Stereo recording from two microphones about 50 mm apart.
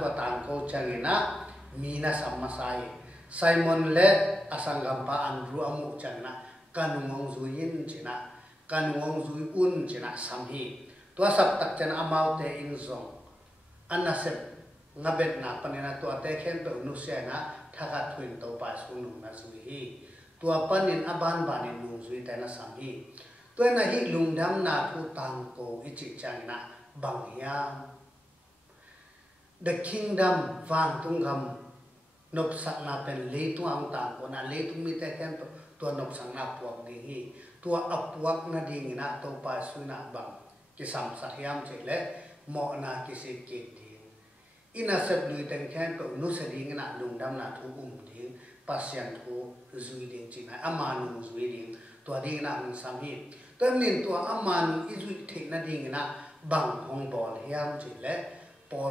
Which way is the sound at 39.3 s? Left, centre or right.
Right.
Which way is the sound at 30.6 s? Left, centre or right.
Right.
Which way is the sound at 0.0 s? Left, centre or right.
Right.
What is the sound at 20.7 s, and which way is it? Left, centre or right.
A man's voice, right.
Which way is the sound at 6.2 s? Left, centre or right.
Right.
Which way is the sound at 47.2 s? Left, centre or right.
Right.